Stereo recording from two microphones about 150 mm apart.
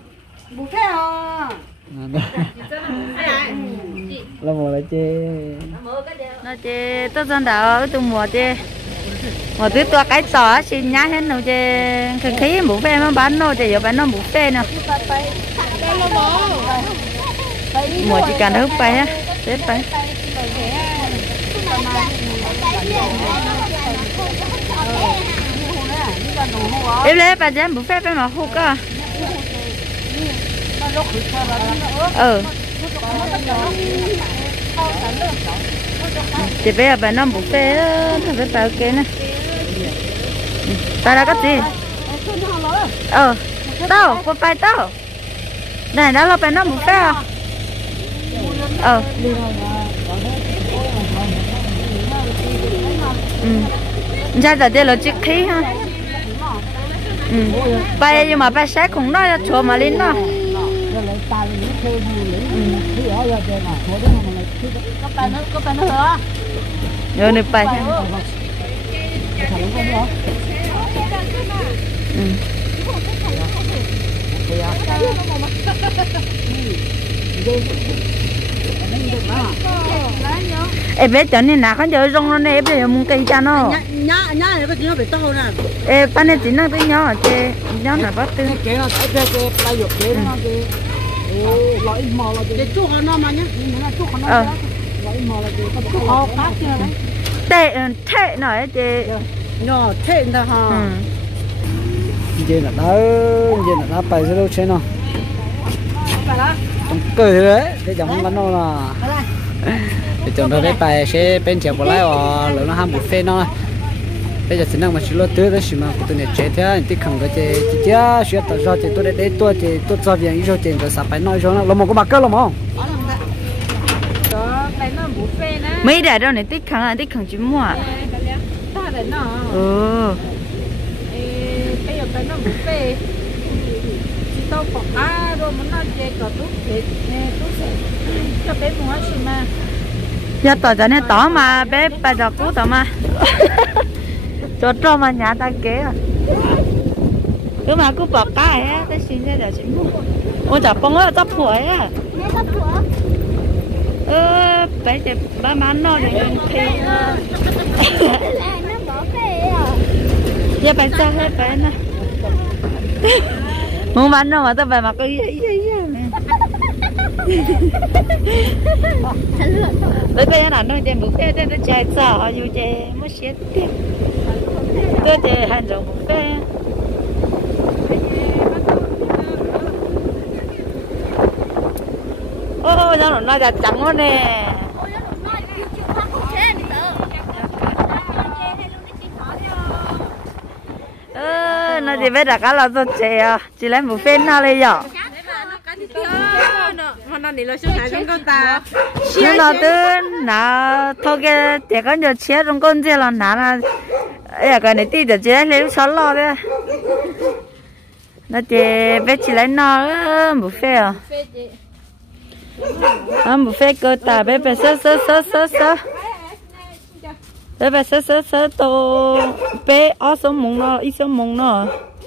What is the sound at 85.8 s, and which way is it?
Speech, 15° right (ahead or behind).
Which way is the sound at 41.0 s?
5° right (ahead or behind).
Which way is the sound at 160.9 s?
55° right (ahead or behind).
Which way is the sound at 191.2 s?
5° left (ahead or behind).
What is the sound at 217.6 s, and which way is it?
Speech, 35° right (ahead or behind).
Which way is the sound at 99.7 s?
80° left.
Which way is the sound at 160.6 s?
35° right (ahead or behind).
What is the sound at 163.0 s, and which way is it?
Speech, 50° right (ahead or behind).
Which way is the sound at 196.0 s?
65° left (ahead or behind).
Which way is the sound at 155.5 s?
55° right (ahead or behind).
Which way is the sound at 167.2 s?
60° right (ahead or behind).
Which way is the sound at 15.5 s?
60° right (ahead or behind).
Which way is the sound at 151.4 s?
50° right (ahead or behind).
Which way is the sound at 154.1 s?
60° right (ahead or behind).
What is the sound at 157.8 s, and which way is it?
Chatter, 40° right (ahead or behind).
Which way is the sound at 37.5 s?
15° right (ahead or behind).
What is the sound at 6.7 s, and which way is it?
Speech, 5° right (ahead or behind).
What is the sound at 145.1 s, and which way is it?
Speech, 10° right (ahead or behind).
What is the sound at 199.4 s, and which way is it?
A woman's voice, 15° right (ahead or behind).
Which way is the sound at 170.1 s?
40° right (ahead or behind).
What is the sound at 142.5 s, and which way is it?
Speech, centre (ahead or behind).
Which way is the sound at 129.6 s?
5° left (ahead or behind).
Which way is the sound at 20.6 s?
65° right (ahead or behind).